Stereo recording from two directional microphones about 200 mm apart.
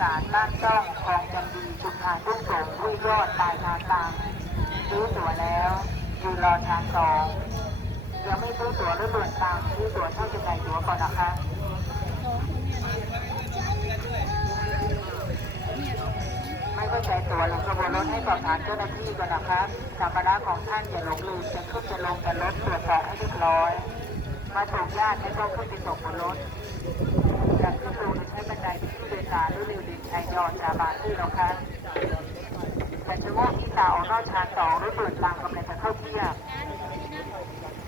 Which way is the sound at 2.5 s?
10° right (ahead or behind).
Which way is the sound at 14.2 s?
55° right (ahead or behind).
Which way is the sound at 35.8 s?
10° right (ahead or behind).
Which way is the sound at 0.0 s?
15° right (ahead or behind).